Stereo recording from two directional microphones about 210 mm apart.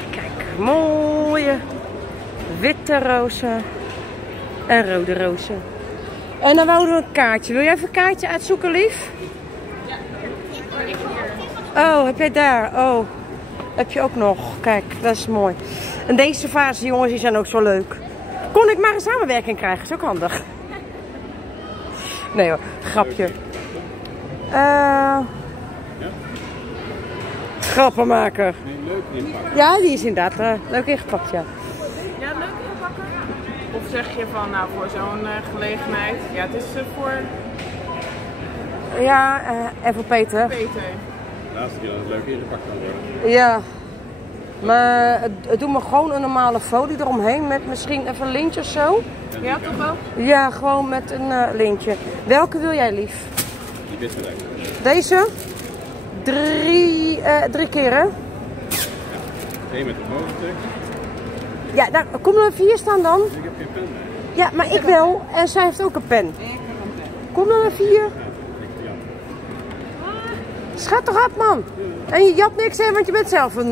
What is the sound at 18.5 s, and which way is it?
Speech, 5° right (ahead or behind).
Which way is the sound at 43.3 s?
20° right (ahead or behind).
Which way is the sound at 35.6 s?
5° right (ahead or behind).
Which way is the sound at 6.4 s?
20° right (ahead or behind).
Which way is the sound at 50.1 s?
10° right (ahead or behind).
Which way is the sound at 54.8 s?
15° right (ahead or behind).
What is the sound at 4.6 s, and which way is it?
Speech, 10° right (ahead or behind).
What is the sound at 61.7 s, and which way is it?
Speech, 15° right (ahead or behind).